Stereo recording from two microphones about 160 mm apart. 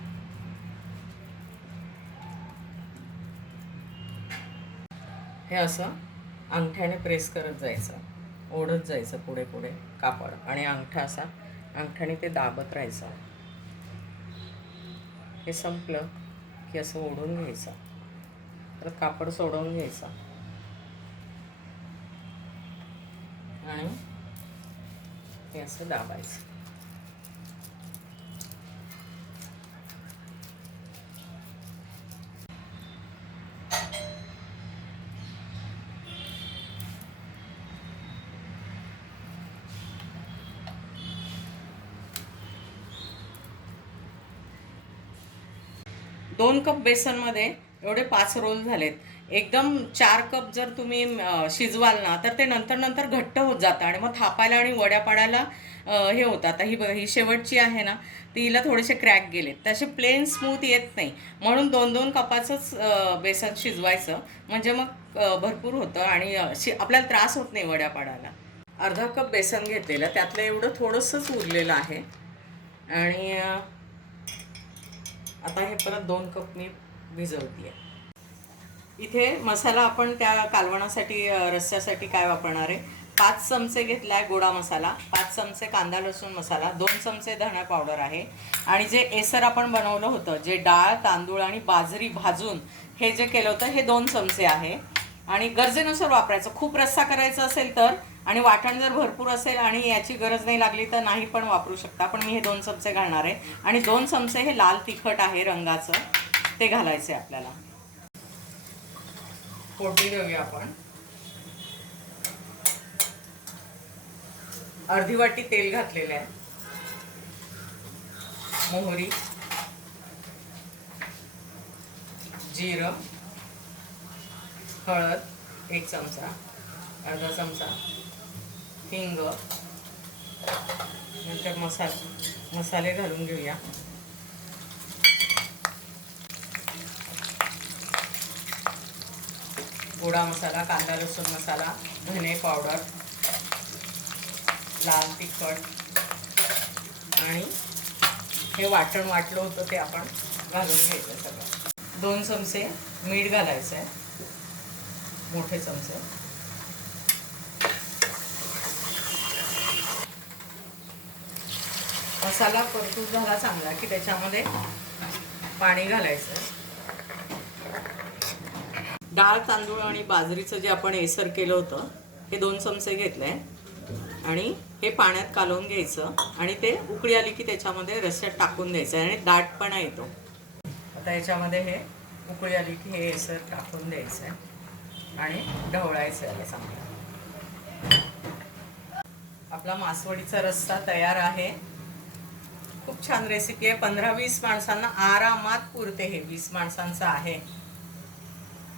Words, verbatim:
हे असं अंगठ्याने प्रेस करत जायचं, ओढत जायचं पुढे पुढे कापड, आणि अंगठा असा अंगठ्याने ते दाबत राहायचं. हे संपलं की असं ओढून घ्यायचं, परत कापड सोडवून घ्यायचं आणि हे असं दाबायचं. दोन कप बेसनमध्ये एवढे पाच रोल झालेत. एकदम चार कप जर तुम्ही शिजवाल ना तर ते नंतर नंतर घट्ट होत जातं आणि मग थापायला आणि वड्या पाडायला हे होतं. आता ही ही शेवटची आहे ना, तिला थोडेसे क्रॅक गेलेत, तसे प्लेन स्मूथ येत नाही, म्हणून दोन दोन कपाचंच बेसन शिजवायचं, म्हणजे मग भरपूर होतं आणि शि आपल्याला त्रास होत नाही वड्या पाडायला. अर्धा कप बेसन घेतलेलं, त्यातलं एवढं थोडंसंच उरलेलं आहे. आणि आता हे परत दोन कप मी भिजवते आहे. इथे मसाला आपण त्या कालवणासाठी रस्स्यासाठी काय वापरणार आहे, पाच चमचे घेतला आहे गोडा मसाला, पाच चमचे कांदा लसूण मसाला, दोन चमचे धना पावडर आहे. आणि जे एसर आपण बनवलं होतं, जे डाळ तांदूळ आणि बाजरी भाजून हे जे केलं होतं, हे दोन चमचे आहे. आणि गरजेनुसार वापरायचं. खूप रस्सा करायचा असेल तर, आणि वाटण जर भरपूर असेल आणि याची गरज नाही लागली तर नाही पण वापरू शकता, पण मी हे दोन चमचे घालणार आहे. आणि दोन चमचे हे लाल तिखट आहे रंगाचं, ते घालायचं आहे आपल्याला. फोडणी देऊया आपण. अर्धी वाटी तेल घातलेलं आहे, मोहरी, जिरं, हळद एक चमचा, अर्धा चमचा, हिंग, नंतर मसाले मसाले घालून घेऊया. गोडा मसाला, कांदा लसूण मसाला, धने पावडर, लाल तिखट आणि हे वाटण वाटलं होतं ते आपण घालून घ्यायचं सगळं. दोन चमचे मीठ घालायचं आहे, मोठे चमचे. मसाला परतून झाला चांगला की त्याच्यामध्ये पाणी घालायचं. डाळ तांदूळ आणि बाजरीचं जे आपण एसर केलं होतं हे दोन चमचे घेतलंय आणि हे पाण्यात कालवून घ्यायचं आणि ते उकळी आली की त्याच्यामध्ये रस्स्यात टाकून द्यायचं आणि दाटपणा येतो. आता याच्यामध्ये हे उकळी आली की हे एसर टाकून द्यायचं आहे आणि ढवळायचं आहे चांगलं. आपला मासवडीचा रस्सा तयार आहे. खूप छान रेसिपी आहे. पंधरा वीस माणसांना आरामात पुरते. हे वीस माणसांचं आहे.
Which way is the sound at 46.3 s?
65° left (ahead or behind).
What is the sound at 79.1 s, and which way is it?
A woman's voice, 50° left (ahead or behind).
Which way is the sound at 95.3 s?
40° left (ahead or behind).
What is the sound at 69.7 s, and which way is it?
A woman's voice, 90° left.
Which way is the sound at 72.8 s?
75° left (ahead or behind).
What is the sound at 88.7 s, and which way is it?
A woman's voice, 45° left (ahead or behind).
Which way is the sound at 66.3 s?
70° left (ahead or behind).